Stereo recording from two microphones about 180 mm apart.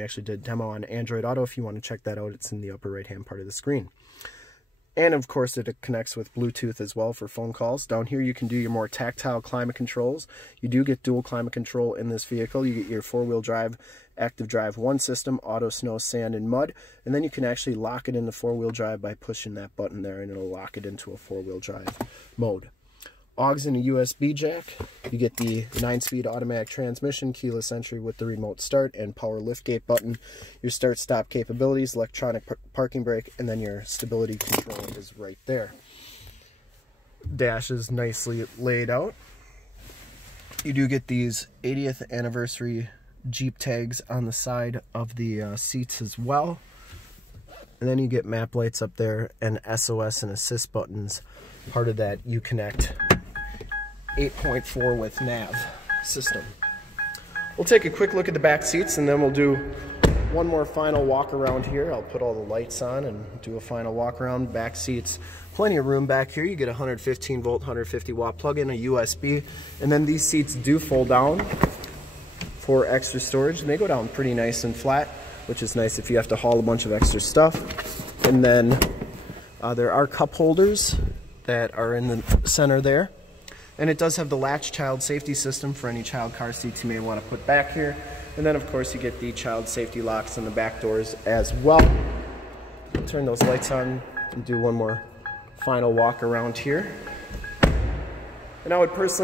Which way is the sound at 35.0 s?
25° left (ahead or behind).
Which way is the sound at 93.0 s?
25° left (ahead or behind).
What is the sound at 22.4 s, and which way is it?
Speech, 30° left (ahead or behind).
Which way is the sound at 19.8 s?
15° left (ahead or behind).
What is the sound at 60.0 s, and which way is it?
Speech, 25° left (ahead or behind).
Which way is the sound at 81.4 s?
10° left (ahead or behind).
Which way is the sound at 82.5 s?
30° left (ahead or behind).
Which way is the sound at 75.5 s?
15° left (ahead or behind).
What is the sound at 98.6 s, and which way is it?
Speech, 10° left (ahead or behind).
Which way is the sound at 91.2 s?
20° left (ahead or behind).